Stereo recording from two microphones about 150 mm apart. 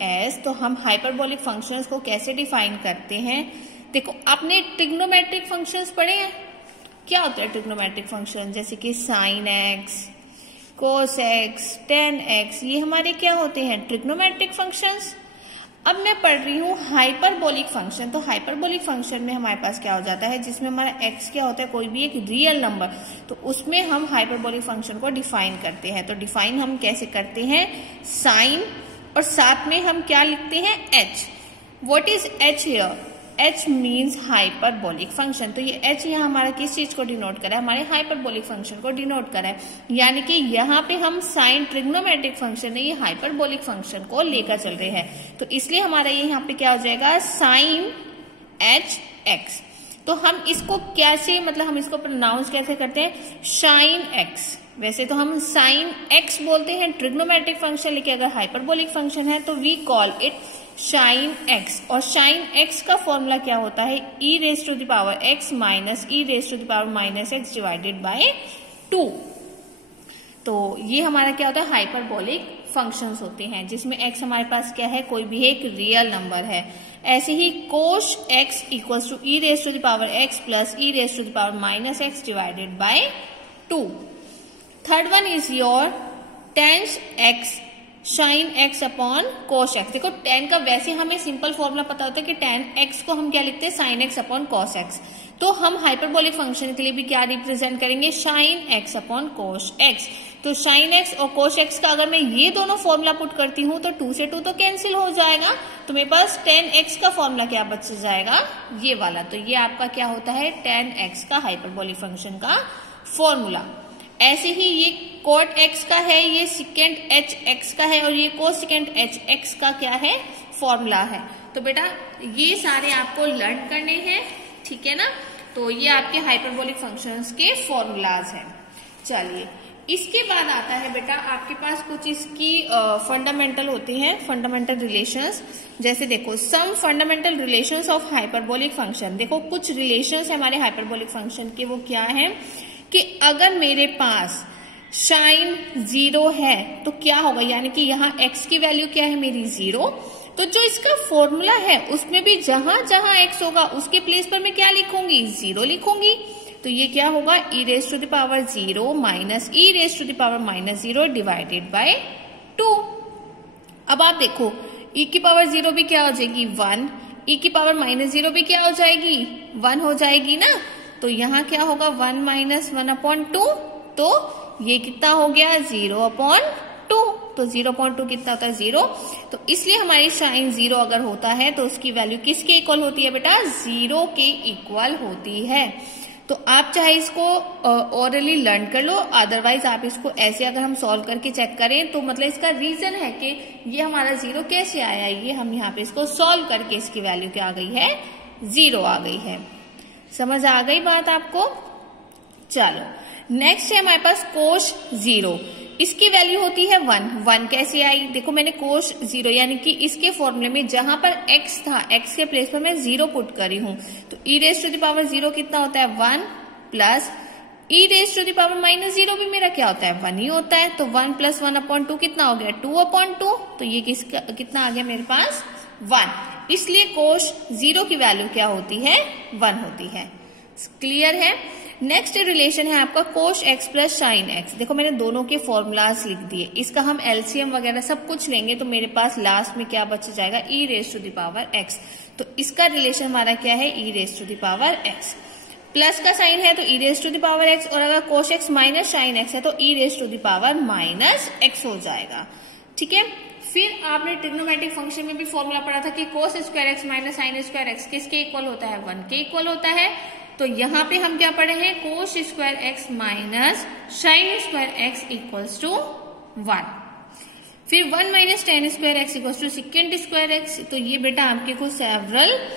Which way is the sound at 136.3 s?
65° right (ahead or behind).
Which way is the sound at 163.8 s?
55° right (ahead or behind).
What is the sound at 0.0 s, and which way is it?
A woman's voice, 55° right (ahead or behind).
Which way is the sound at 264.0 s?
90° right.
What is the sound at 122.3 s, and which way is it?
A woman's voice, 90° right.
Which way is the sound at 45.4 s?
55° right (ahead or behind).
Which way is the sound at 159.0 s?
60° right (ahead or behind).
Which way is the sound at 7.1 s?
50° right (ahead or behind).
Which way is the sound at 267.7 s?
70° right (ahead or behind).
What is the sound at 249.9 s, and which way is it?
A woman's voice, 55° right (ahead or behind).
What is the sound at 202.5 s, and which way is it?
A woman's voice, 55° right (ahead or behind).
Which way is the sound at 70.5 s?
60° right (ahead or behind).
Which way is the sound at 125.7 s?
80° right.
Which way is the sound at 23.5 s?
55° right (ahead or behind).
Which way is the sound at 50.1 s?
55° right (ahead or behind).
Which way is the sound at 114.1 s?
55° right (ahead or behind).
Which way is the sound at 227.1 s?
65° right (ahead or behind).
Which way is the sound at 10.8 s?
55° right (ahead or behind).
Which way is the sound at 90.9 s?
45° right (ahead or behind).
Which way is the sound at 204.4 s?
60° right (ahead or behind).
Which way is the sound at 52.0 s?
40° right (ahead or behind).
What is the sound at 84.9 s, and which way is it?
A woman's voice, 50° right (ahead or behind).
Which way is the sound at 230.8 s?
75° right (ahead or behind).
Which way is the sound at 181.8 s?
55° right (ahead or behind).